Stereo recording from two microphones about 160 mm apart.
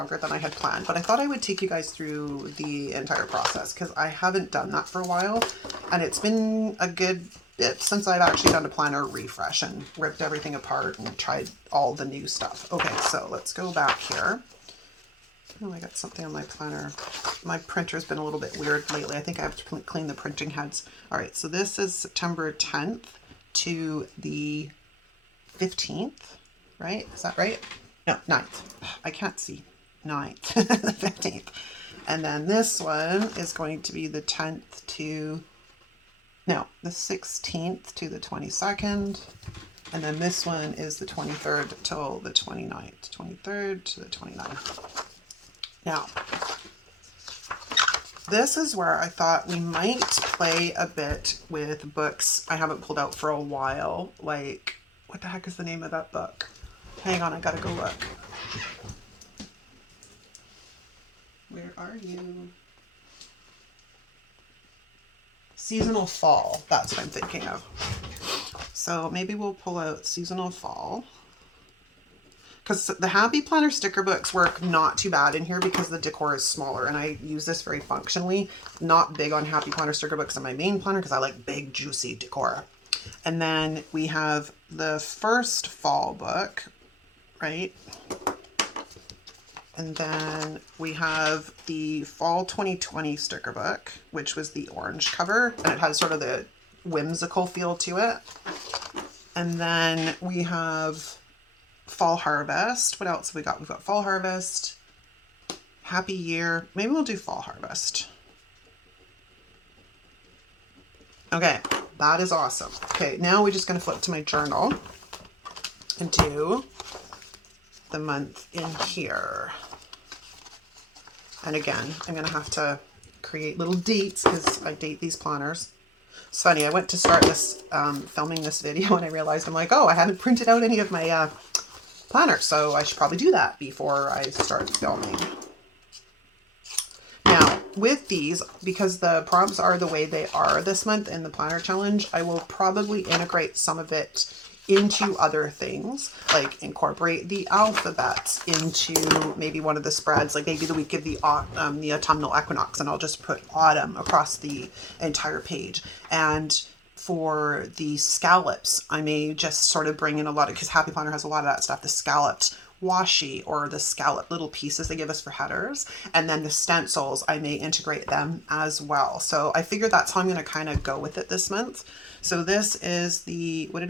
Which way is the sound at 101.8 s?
10° left (ahead or behind).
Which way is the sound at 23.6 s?
20° right (ahead or behind).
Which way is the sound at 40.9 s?
30° right (ahead or behind).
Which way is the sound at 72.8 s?
Centre (ahead or behind).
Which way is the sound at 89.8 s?
25° right (ahead or behind).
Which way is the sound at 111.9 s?
25° right (ahead or behind).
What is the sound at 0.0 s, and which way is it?
Speech, 30° right (ahead or behind).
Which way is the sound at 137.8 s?
25° right (ahead or behind).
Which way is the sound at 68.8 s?
Centre (ahead or behind).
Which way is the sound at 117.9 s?
15° right (ahead or behind).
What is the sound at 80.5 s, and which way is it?
Speech, 15° right (ahead or behind).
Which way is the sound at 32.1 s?
25° right (ahead or behind).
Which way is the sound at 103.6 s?
15° left (ahead or behind).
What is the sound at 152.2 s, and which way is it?
Speech, 10° right (ahead or behind).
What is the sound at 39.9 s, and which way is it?
Speech, 50° right (ahead or behind).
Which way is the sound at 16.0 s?
20° right (ahead or behind).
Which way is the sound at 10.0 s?
30° right (ahead or behind).